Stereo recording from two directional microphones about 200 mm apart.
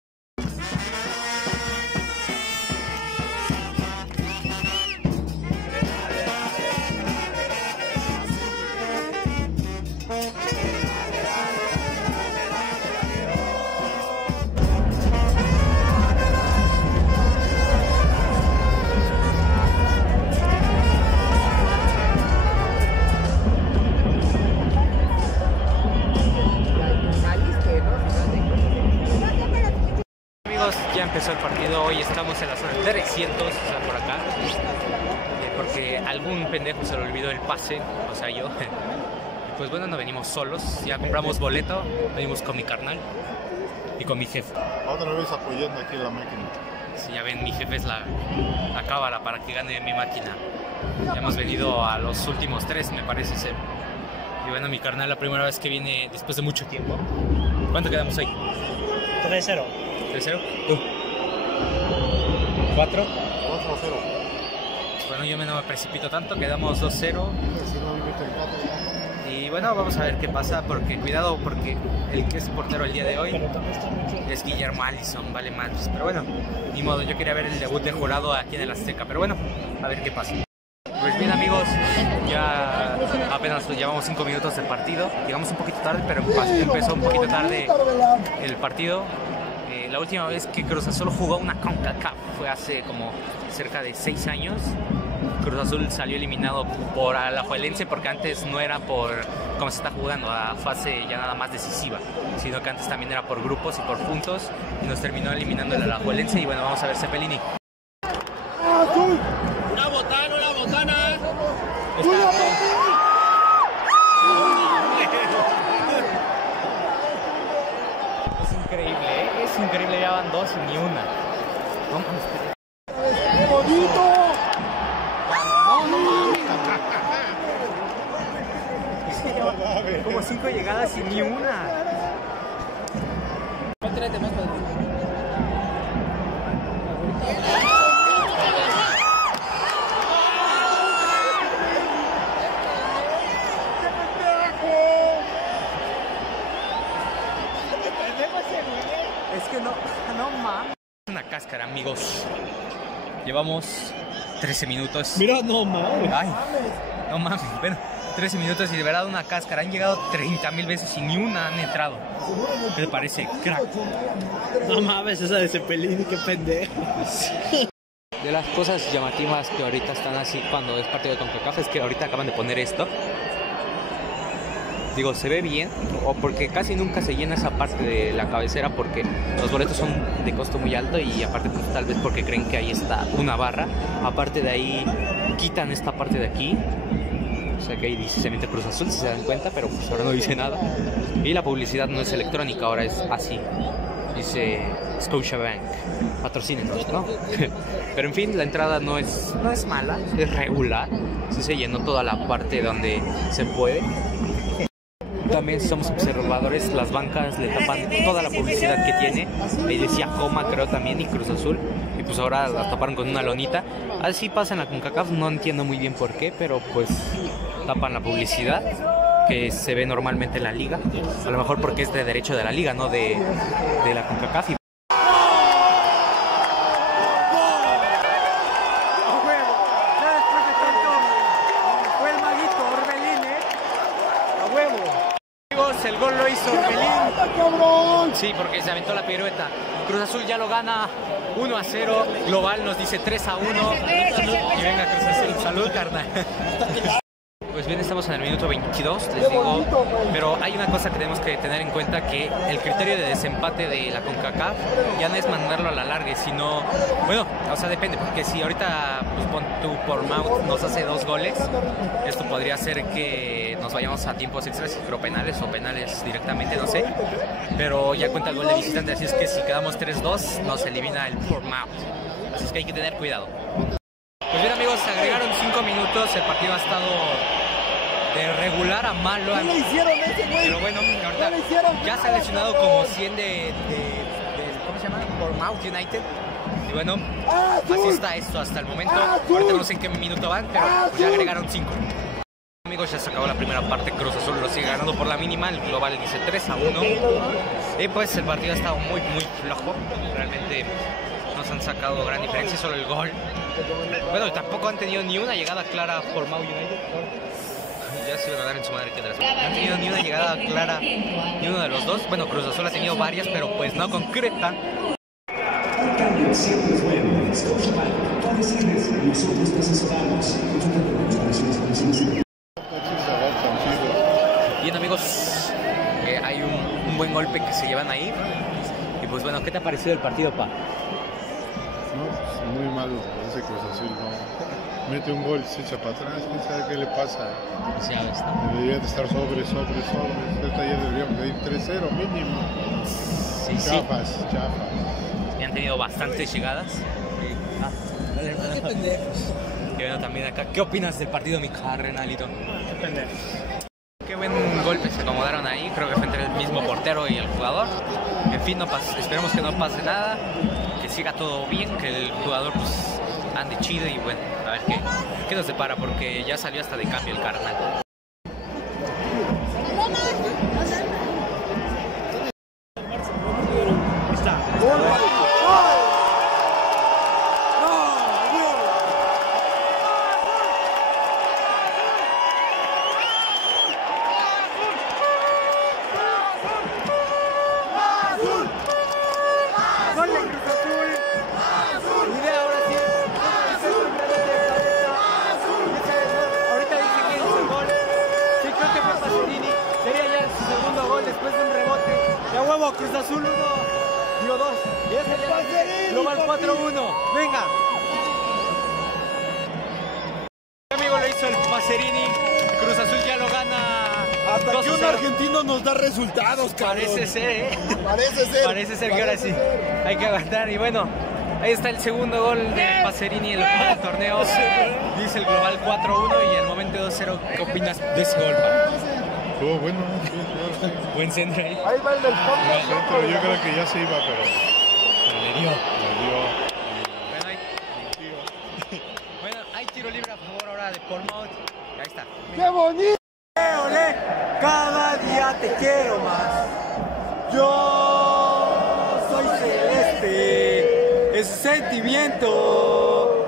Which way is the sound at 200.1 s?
Centre (ahead or behind).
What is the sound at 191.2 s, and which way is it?
Speech, 5° left (ahead or behind).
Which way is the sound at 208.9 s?
5° left (ahead or behind).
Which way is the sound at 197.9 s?
Centre (ahead or behind).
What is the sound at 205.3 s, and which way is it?
Speech, 20° left (ahead or behind).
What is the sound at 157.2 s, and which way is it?
Speech, 10° left (ahead or behind).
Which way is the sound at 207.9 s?
40° left (ahead or behind).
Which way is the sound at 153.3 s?
10° left (ahead or behind).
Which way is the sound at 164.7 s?
20° left (ahead or behind).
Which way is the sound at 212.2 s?
Centre (ahead or behind).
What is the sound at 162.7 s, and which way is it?
Speech, 10° right (ahead or behind).